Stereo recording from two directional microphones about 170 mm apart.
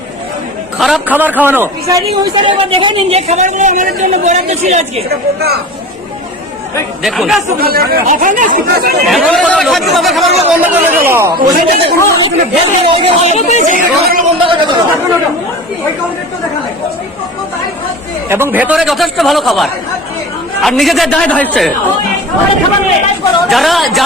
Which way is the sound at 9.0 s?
Centre (ahead or behind).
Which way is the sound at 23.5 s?
Centre (ahead or behind).